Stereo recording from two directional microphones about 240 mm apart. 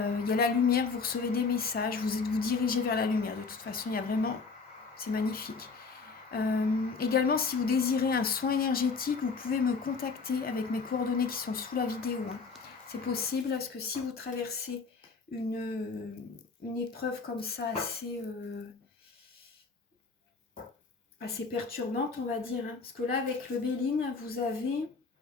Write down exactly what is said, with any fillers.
Il y a la lumière, vous recevez des messages, vous vous dirigez vers la lumière. De toute façon, il y a vraiment... C'est magnifique. Euh, également, si vous désirez un soin énergétique, vous pouvez me contacter avec mes coordonnées qui sont sous la vidéo. Hein. C'est possible parce que si vous traversez une, une épreuve comme ça assez, euh, assez perturbante, on va dire. Hein, parce que là, avec le Béline, vous avez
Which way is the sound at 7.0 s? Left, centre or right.
Left.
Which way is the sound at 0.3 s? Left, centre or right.
Left.